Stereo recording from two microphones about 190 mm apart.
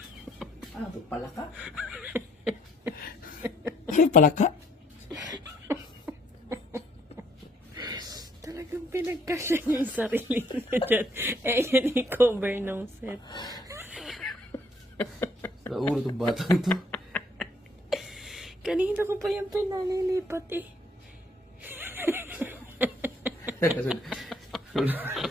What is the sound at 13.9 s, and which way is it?
Chuckle, centre (ahead or behind).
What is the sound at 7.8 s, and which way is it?
Speech, 20° right (ahead or behind).